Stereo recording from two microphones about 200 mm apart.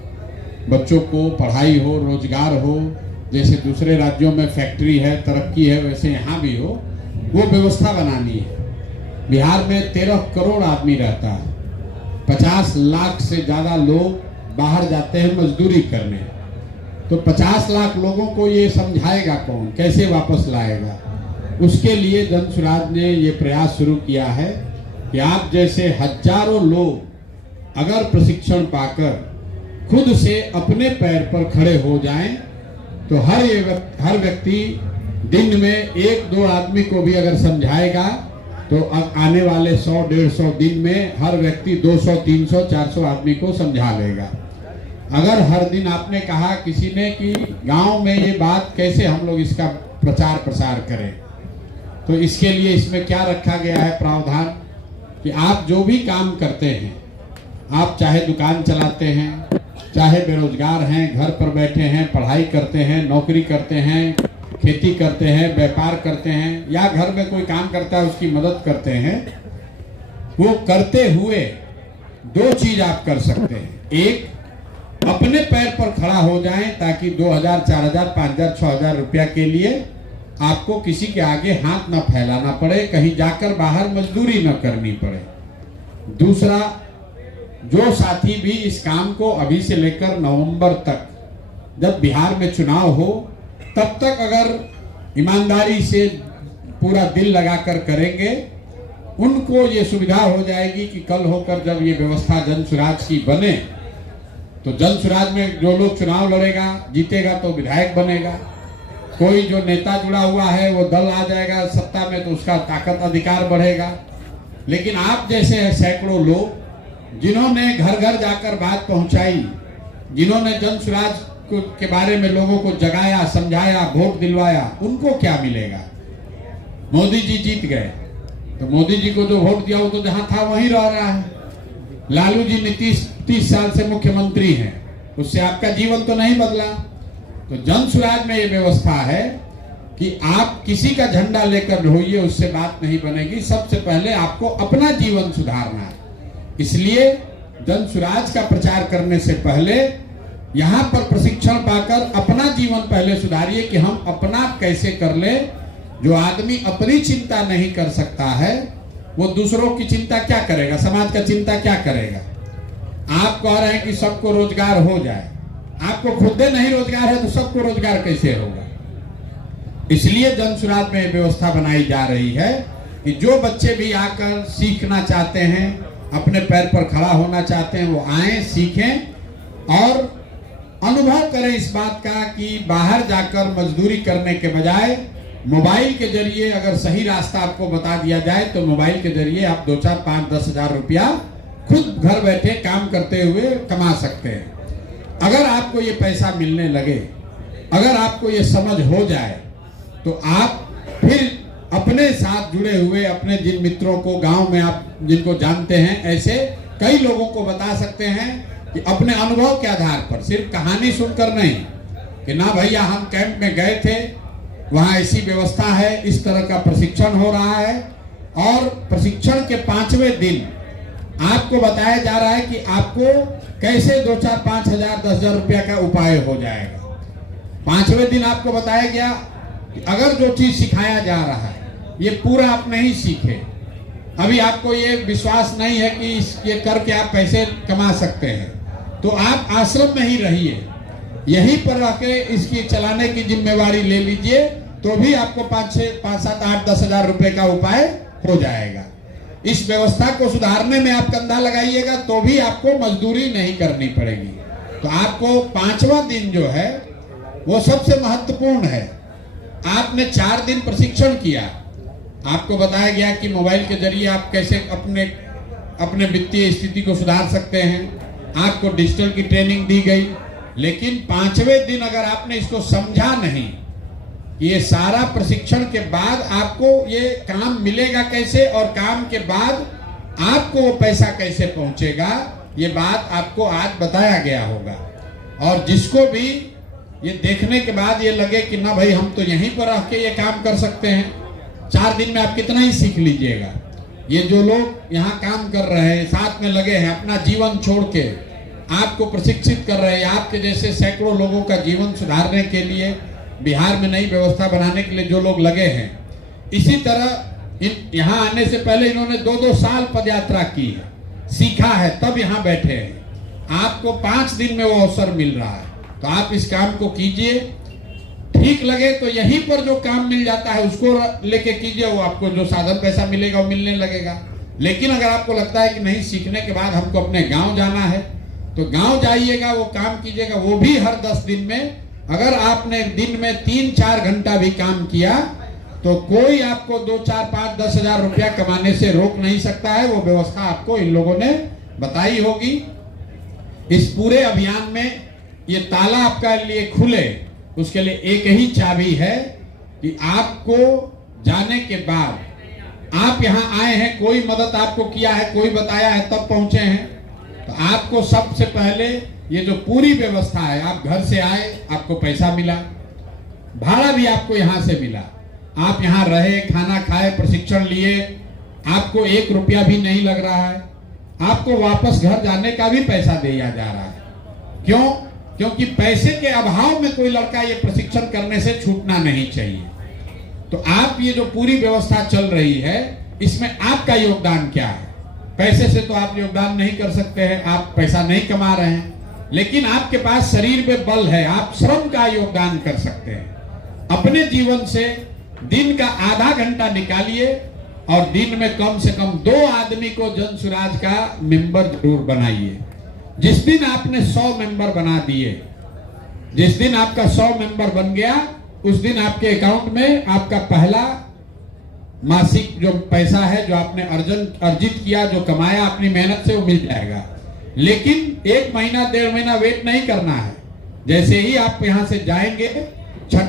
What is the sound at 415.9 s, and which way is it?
Speech, 55° left (ahead or behind).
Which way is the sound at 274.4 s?
60° left (ahead or behind).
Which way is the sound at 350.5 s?
60° left (ahead or behind).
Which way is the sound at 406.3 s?
60° left (ahead or behind).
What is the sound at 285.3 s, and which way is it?
Speech, 60° left (ahead or behind).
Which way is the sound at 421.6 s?
60° left (ahead or behind).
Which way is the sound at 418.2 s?
60° left (ahead or behind).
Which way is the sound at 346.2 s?
60° left (ahead or behind).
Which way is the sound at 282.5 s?
60° left (ahead or behind).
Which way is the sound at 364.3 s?
60° left (ahead or behind).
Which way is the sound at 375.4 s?
55° left (ahead or behind).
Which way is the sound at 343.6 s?
60° left (ahead or behind).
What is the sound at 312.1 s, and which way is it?
A man's voice, 60° left (ahead or behind).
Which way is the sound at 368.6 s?
60° left (ahead or behind).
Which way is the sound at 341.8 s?
60° left (ahead or behind).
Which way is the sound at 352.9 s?
60° left (ahead or behind).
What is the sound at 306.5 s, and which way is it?
A man's voice, 60° left (ahead or behind).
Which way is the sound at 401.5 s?
55° left (ahead or behind).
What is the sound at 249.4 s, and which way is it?
Speech, 60° left (ahead or behind).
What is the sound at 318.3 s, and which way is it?
A man's voice, 60° left (ahead or behind).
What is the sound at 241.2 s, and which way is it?
Speech, 60° left (ahead or behind).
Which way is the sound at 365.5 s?
60° left (ahead or behind).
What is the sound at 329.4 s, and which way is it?
A man's voice, 60° left (ahead or behind).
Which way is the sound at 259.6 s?
60° left (ahead or behind).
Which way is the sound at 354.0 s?
60° left (ahead or behind).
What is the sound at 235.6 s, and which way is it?
Speech, 60° left (ahead or behind).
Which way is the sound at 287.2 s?
60° left (ahead or behind).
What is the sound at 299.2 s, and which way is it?
Speech, 60° left (ahead or behind).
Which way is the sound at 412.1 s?
60° left (ahead or behind).